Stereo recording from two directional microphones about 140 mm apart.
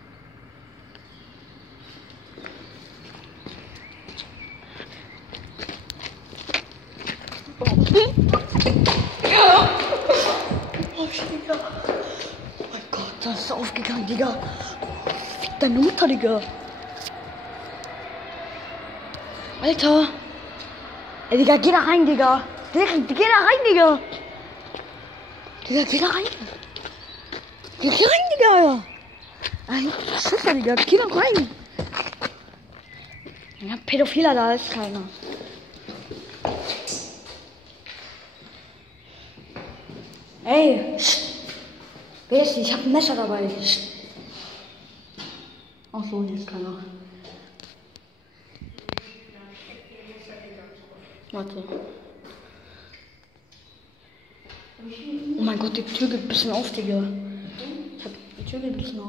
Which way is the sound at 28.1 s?
55° right (ahead or behind).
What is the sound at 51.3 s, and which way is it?
Speech, 10° right (ahead or behind).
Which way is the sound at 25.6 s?
25° right (ahead or behind).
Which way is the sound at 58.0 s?
15° right (ahead or behind).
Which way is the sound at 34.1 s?
10° right (ahead or behind).